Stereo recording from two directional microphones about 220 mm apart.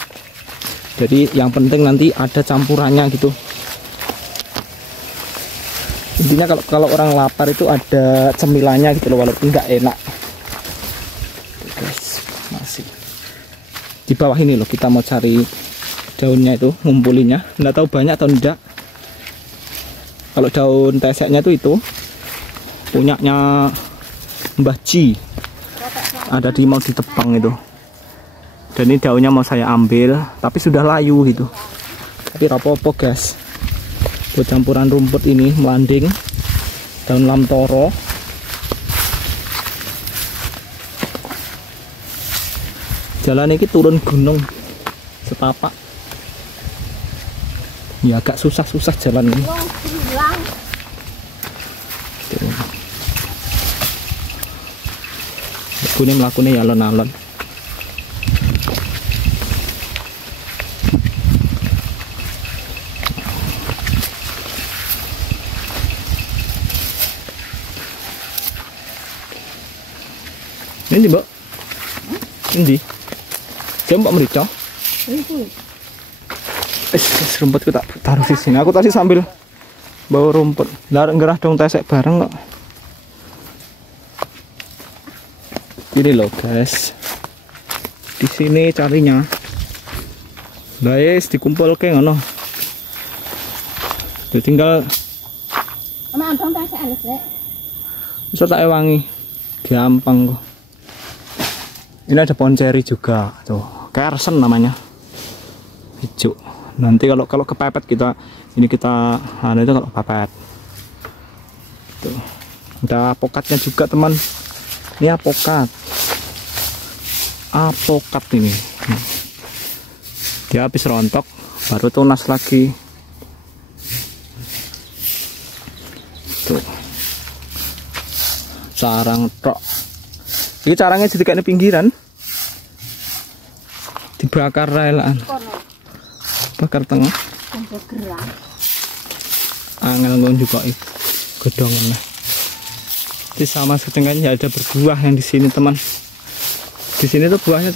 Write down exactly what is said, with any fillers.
Jadi yang penting nanti ada campurannya gitu. Intinya kalau kalau orang lapar itu ada cemilannya gitu loh, walaupun nggak enak. Guys, masih di bawah ini loh, kita mau cari daunnya itu, ngumpulinnya. Nggak tahu banyak atau enggak. Kalau daun teseknya itu itu punyanya Mbah Ji, ada di mau ditebang itu. Dan ini daunnya mau saya ambil, tapi sudah layu gitu. Tapi rapopo guys, buat campuran rumput ini melanding, daun lamtoro. Jalan ini turun gunung setapak. Ya agak susah-susah jalan ini. Ini melakukannya ya alon-alon. Ini mbak, ini coba mbak merica. Eh, rumputku tak taruh di sini. Aku tadi sambil bawa rumput. Larang gerah dong tesek bareng kok. Ini loh guys, di sini carinya. Guys, dikumpul ke ngono. Jadi tinggal. Bisa tak ewangi, gampang kok. Ini ada pohon ceri juga, tuh, kersen namanya, hijau. Nanti kalau kalau kepepet kita, ini kita ada itu kalau kepepet. Tuh, ada apokatnya juga teman. Ini apokat, apokat ini. Dia habis rontok, baru tunas lagi. Tuh, carang tok. Ini carangnya jadi kayak pinggiran, dibakar relaan, bakar tengah. Angel ngon juga itu, gedongan. Di sama setengahnya ada berbuah yang di sini teman. Di sini tuh buahnya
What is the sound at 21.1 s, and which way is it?
Speech, 25° left (ahead or behind).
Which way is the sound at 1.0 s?
25° left (ahead or behind).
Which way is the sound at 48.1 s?
25° left (ahead or behind).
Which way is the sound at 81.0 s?
10° right (ahead or behind).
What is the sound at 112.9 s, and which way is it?
Speech, 30° left (ahead or behind).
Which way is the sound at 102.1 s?
20° left (ahead or behind).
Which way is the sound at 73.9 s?
30° left (ahead or behind).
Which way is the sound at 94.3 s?
30° left (ahead or behind).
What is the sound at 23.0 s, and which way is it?
Speech, 30° left (ahead or behind).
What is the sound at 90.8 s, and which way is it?
Speech, 45° left (ahead or behind).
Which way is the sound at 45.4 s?
35° left (ahead or behind).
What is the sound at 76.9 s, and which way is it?
Speech, 5° left (ahead or behind).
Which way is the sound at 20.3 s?
25° left (ahead or behind).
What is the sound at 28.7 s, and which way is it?
Speech, 5° left (ahead or behind).